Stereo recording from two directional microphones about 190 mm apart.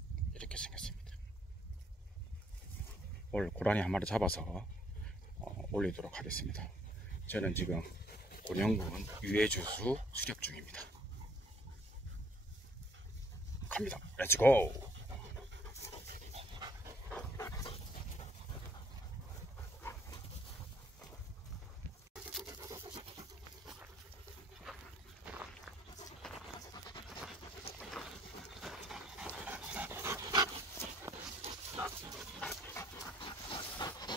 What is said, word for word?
이렇게 생겼습니다. 오늘 고라니 한 마리 잡아서 어, 올리도록 하겠습니다. 저는 지금 곤영군 유해주수 수렵 중입니다. 갑니다. 렛츠고!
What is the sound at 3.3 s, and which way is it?
Speech, 5° left (ahead or behind).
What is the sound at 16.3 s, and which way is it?
Dog, 30° right (ahead or behind).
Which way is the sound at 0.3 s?
5° left (ahead or behind).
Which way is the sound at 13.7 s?
5° left (ahead or behind).